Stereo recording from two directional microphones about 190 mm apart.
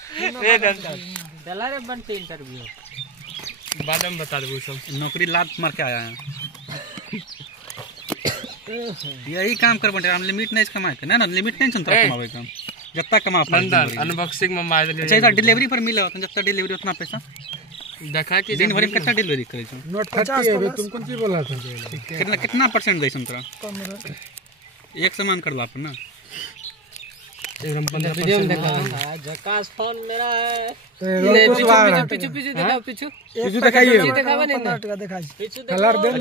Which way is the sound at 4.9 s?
60° left (ahead or behind).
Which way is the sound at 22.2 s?
20° left (ahead or behind).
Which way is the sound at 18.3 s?
55° left (ahead or behind).